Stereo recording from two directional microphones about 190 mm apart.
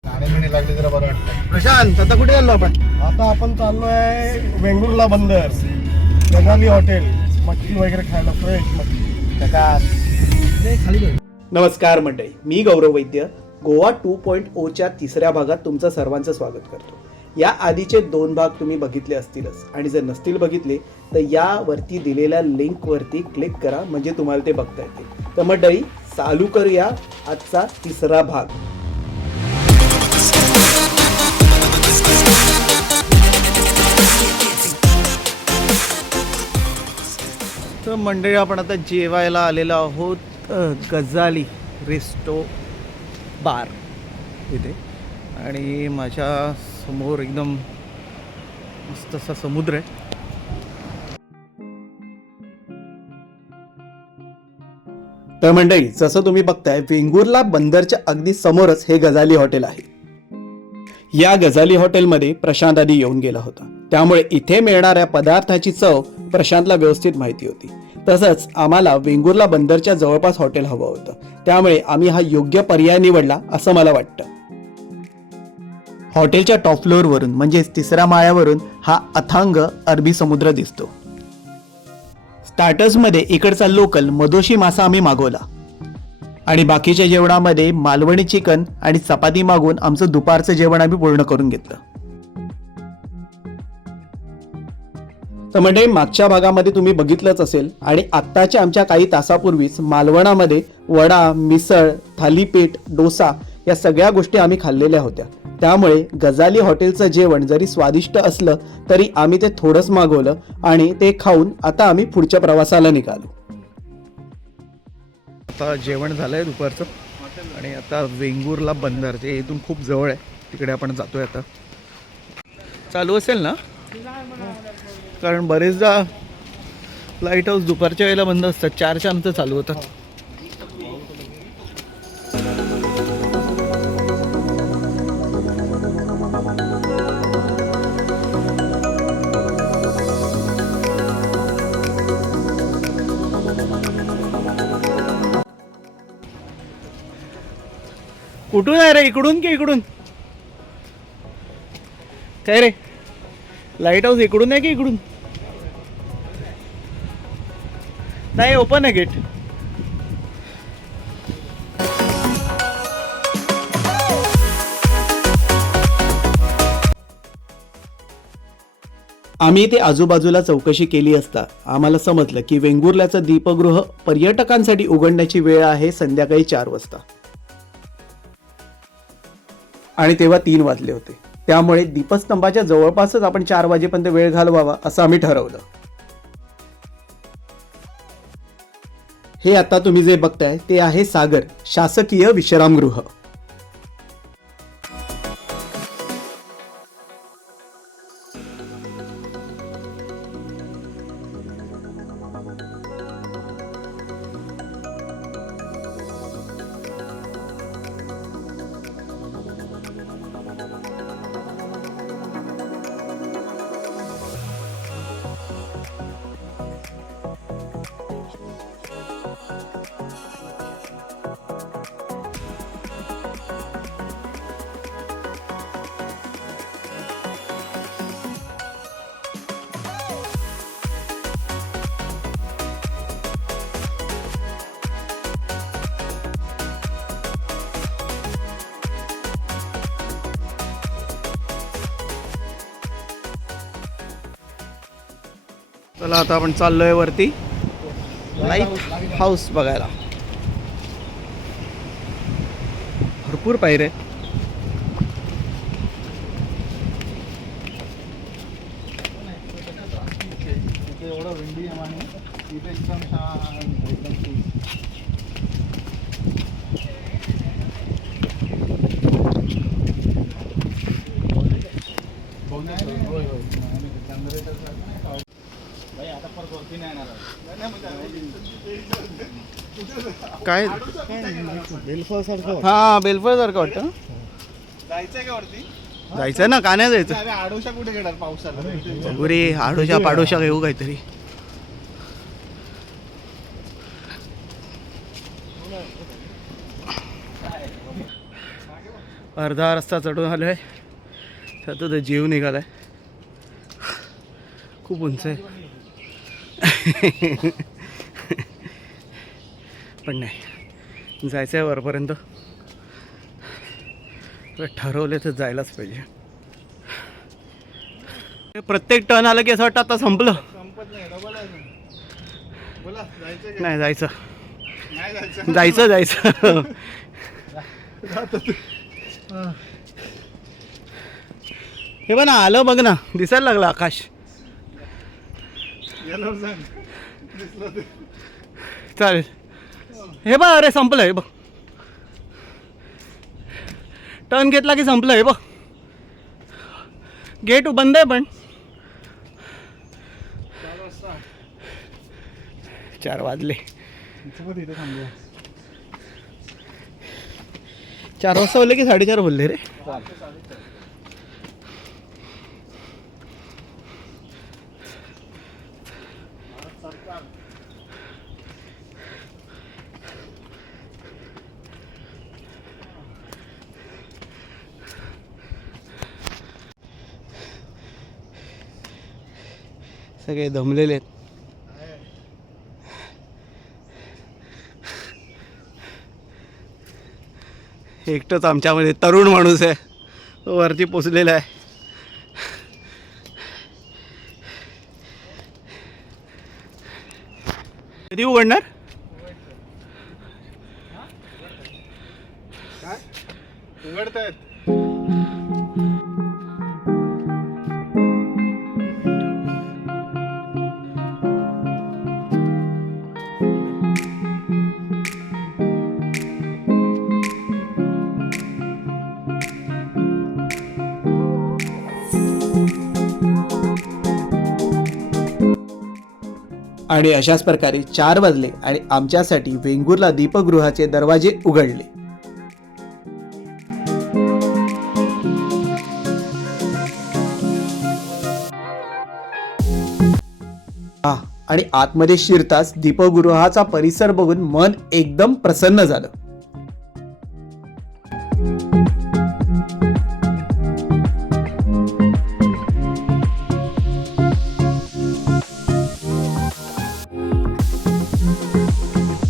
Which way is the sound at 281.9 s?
55° right (ahead or behind).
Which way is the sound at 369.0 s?
10° left (ahead or behind).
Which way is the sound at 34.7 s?
Centre (ahead or behind).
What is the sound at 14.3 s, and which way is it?
Speech, 20° left (ahead or behind).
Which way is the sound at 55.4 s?
20° left (ahead or behind).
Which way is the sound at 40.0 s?
10° right (ahead or behind).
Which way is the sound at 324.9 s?
5° right (ahead or behind).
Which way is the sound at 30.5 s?
Centre (ahead or behind).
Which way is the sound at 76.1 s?
35° left (ahead or behind).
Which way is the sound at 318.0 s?
10° left (ahead or behind).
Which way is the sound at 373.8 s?
15° left (ahead or behind).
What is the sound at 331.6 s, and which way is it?
Speech, 40° left (ahead or behind).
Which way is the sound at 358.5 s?
40° left (ahead or behind).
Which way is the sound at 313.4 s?
10° left (ahead or behind).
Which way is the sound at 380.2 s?
Centre (ahead or behind).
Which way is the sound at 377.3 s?
Centre (ahead or behind).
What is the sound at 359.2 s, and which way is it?
Speech, 15° left (ahead or behind).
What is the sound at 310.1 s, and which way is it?
Speech, 5° left (ahead or behind).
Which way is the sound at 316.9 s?
10° left (ahead or behind).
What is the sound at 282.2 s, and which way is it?
Speech, 40° right (ahead or behind).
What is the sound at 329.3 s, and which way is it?
Speech, 10° right (ahead or behind).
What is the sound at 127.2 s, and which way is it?
A man's voice, 15° right (ahead or behind).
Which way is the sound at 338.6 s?
10° left (ahead or behind).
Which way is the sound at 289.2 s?
Centre (ahead or behind).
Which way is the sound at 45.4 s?
5° left (ahead or behind).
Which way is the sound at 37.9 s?
Centre (ahead or behind).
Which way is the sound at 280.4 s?
10° right (ahead or behind).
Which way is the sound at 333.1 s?
5° left (ahead or behind).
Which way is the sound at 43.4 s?
5° left (ahead or behind).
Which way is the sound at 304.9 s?
10° left (ahead or behind).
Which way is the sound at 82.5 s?
40° left (ahead or behind).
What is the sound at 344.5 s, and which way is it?
A man's voice, centre (ahead or behind).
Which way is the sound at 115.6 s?
5° right (ahead or behind).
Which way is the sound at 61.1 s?
35° left (ahead or behind).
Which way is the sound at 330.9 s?
20° left (ahead or behind).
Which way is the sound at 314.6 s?
5° left (ahead or behind).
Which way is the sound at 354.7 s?
Centre (ahead or behind).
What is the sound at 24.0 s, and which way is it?
Speech, 20° left (ahead or behind).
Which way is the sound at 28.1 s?
25° left (ahead or behind).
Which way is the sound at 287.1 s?
20° right (ahead or behind).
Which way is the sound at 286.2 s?
Centre (ahead or behind).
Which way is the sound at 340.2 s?
5° right (ahead or behind).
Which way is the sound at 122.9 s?
Centre (ahead or behind).